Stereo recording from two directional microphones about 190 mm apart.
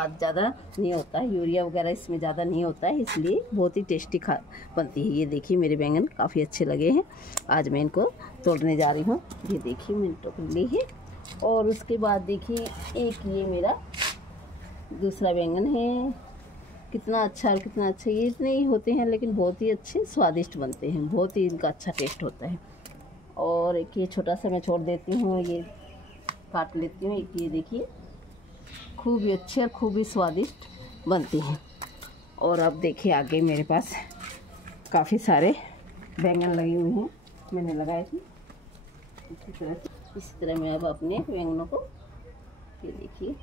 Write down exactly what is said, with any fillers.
ज़्यादा नहीं होता है, यूरिया वगैरह इसमें ज़्यादा नहीं होता है, इसलिए बहुत ही टेस्टी खा बनती है। ये देखिए मेरे बैंगन काफ़ी अच्छे लगे हैं, आज मैं इनको तोड़ने जा रही हूँ। ये देखिए मैंने टोकरी ली है और उसके बाद देखिए एक ये मेरा दूसरा बैंगन है, कितना अच्छा और कितना अच्छा। ये इतने ही होते हैं लेकिन बहुत ही अच्छे स्वादिष्ट बनते हैं, बहुत ही इनका अच्छा टेस्ट होता है। और एक ये छोटा सा मैं छोड़ देती हूँ, ये काट लेती हूँ। एक ये देखिए खूब ही अच्छे और खूब ही स्वादिष्ट बनती हैं। और अब देखिए आगे मेरे पास काफ़ी सारे बैंगन लगे हुए हैं, मैंने लगाए थे इसी तरह से। इसी तरह मैं अब अपने बैंगनों को, ये देखिए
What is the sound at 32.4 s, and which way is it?
Speech, 55° left (ahead or behind).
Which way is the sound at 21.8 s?
45° left (ahead or behind).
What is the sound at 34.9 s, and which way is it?
Speech, 35° left (ahead or behind).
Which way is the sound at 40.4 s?
30° left (ahead or behind).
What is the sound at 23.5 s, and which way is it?
Speech, 20° left (ahead or behind).